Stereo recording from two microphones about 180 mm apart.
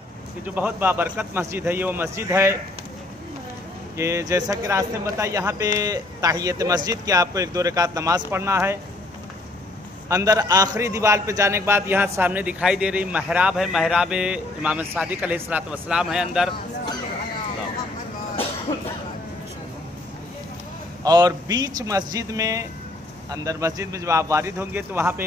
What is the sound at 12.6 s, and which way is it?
Speech, 5° right (ahead or behind).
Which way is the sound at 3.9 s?
15° right (ahead or behind).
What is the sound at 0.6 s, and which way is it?
A man's voice, 10° right (ahead or behind).